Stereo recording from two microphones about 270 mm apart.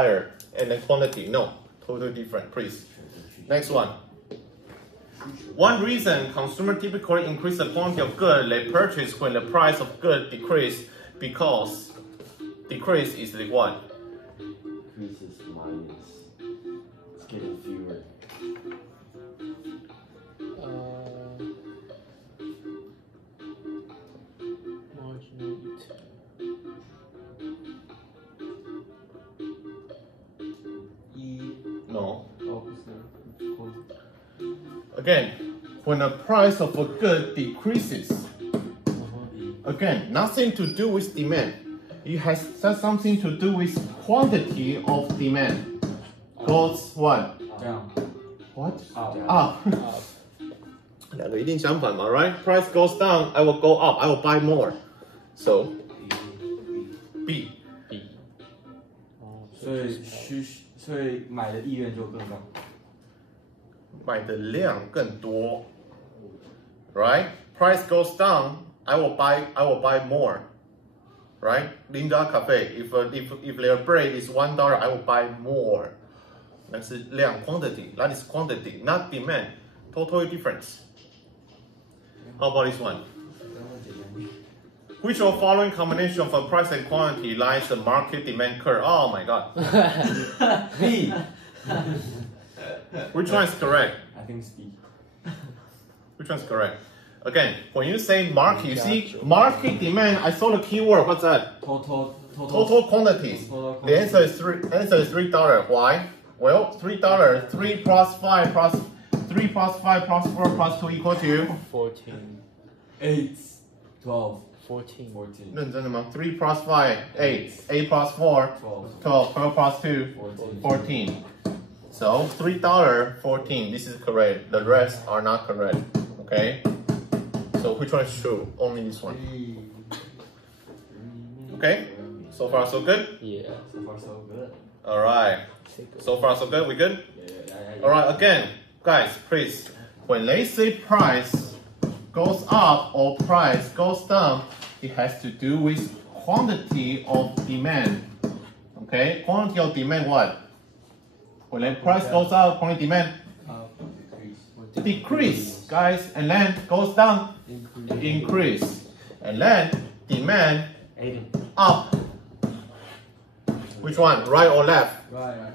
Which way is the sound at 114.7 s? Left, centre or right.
Right.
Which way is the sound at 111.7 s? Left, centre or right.
Right.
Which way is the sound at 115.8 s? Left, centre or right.
Centre.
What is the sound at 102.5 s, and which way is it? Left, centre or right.
Speech, centre.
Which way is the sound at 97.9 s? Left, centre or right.
Centre.